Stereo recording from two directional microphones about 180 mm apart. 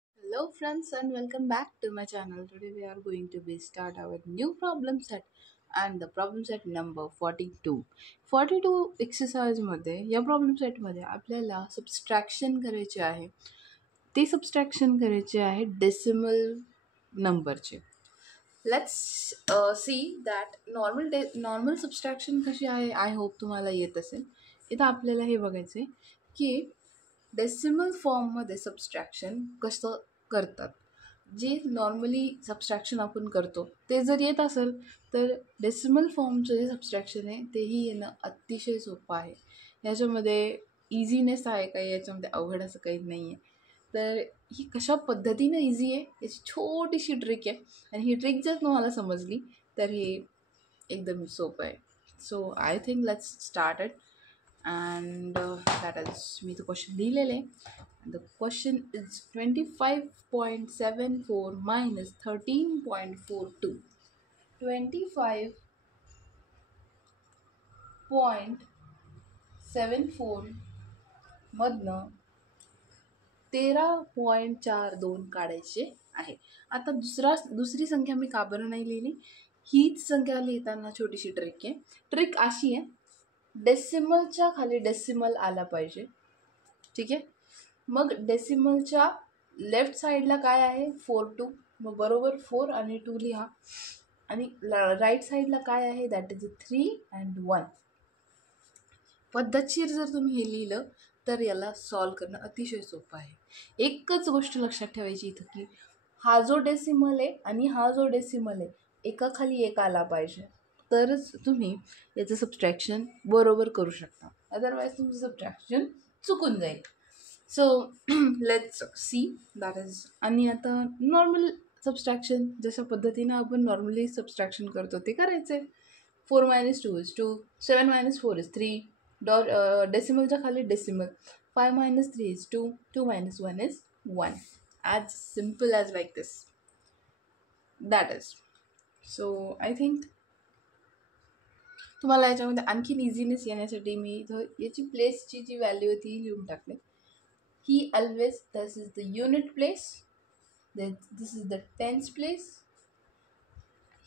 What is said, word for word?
Hello friends and welcome back to my channel. Today we are going to be start our new problem set and the problem set number forty-two. forty-two exercise मध्ये या problem set मध्ये आपल्याला subtraction करायचे आहे. ते subtraction करायचे आहे decimal नंबरचे. Let's see that normal day normal subtraction कशी आहे. आय होप तुम्हाला येत असेल. इथं आपल्याला हे बघायचं आहे की डेसिमल फॉर्ममध्ये सबस्ट्रॅक्शन कसं करतात. जे नॉर्मली सबस्ट्रॅक्शन आपण करतो ते जर येत असेल तर डेसिमल फॉर्मचं जे सबस्ट्रॅक्शन आहे तेही येणं अतिशय सोपं आहे. याच्यामध्ये इझीनेस आहे काही, याच्यामध्ये अवघड असं काही नाही आहे. तर ही कशा पद्धतीनं इझी आहे याची छोटीशी ट्रिक आहे आणि ही ट्रिक जर तुम्हाला समजली तर हे एकदम सोपं आहे. So I think let's start it and uh, that is मी तो क्वेश्चन लिहिलेले आहे. The question is twenty five point seven four minus thirteen point four to. Twenty five point seven four मधनं तेरा पॉईंट चार दोन काढायचे आहे. आता दुसरा दुसरी संख्या मी का बरं नाही लिहिली, हीच संख्या लिहिताना छोटीशी ट्रिक आहे. ट्रिक अशी आहे, डेसिमलच्या खाली डेसिमल आला पाहिजे. ठीक आहे. मग डेसिमलच्या लेफ्ट साईडला काय आहे, फोर टू. मग बरोबर फोर आणि टू लिहा. आणि राईट साईडला काय आहे, that is three and one. पद्धतशीर जर तुम्ही हे लिहिलं तर याला सॉल्व करणं अतिशय सोपं आहे. एकच गोष्ट लक्षात ठेवायची इथं की हा जो डेसिमल आहे आणि हा जो डेसिमल आहे एका खाली एक आला पाहिजे, तरच तुम्ही याचं सबस्ट्रॅक्शन बरोबर करू शकता. अदरवाईज तुमचं सबस्ट्रॅक्शन चुकून जाईल. So let's see that is. आणि आता नॉर्मल सबस्ट्रॅक्शन जशा पद्धतीनं आपण नॉर्मली सबस्ट्रॅक्शन करतो ते करायचं आहे. Four minus two is to. Seven minus four is three. Dot डेसिमलच्या खाली decimal. Five minus three is to. To minus one is one. As simple as like this. That is. So I think तुम्हाला याच्यामध्ये आणखीन इझीनेस येण्यासाठी मी इथं याची प्लेसची जी value आहे ती लिहून टाकले. ही always this is the unit place, this is the tense place.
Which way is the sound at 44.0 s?
30° right (ahead or behind).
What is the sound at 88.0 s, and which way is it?
Speech, 50° right (ahead or behind).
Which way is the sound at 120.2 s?
45° right (ahead or behind).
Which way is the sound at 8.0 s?
30° right (ahead or behind).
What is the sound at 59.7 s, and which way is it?
Speech, 30° right (ahead or behind).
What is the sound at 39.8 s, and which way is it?
Speech, 30° right (ahead or behind).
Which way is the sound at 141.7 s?
25° right (ahead or behind).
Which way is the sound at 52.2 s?
45° right (ahead or behind).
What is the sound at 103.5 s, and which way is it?
Speech, 25° right (ahead or behind).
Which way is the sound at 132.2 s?
50° right (ahead or behind).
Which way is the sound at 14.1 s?
40° right (ahead or behind).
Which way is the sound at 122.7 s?
50° right (ahead or behind).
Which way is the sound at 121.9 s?
30° right (ahead or behind).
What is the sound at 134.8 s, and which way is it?
A woman's voice, 40° right (ahead or behind).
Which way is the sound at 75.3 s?
35° right (ahead or behind).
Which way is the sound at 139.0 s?
45° right (ahead or behind).